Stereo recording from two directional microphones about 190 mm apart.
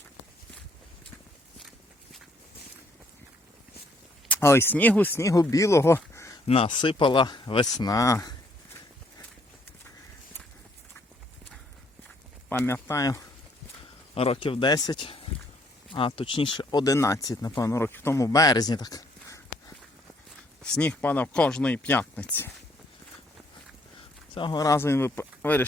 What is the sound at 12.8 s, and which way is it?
Speech, 15° left (ahead or behind).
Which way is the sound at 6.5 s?
25° left (ahead or behind).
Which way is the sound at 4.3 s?
15° left (ahead or behind).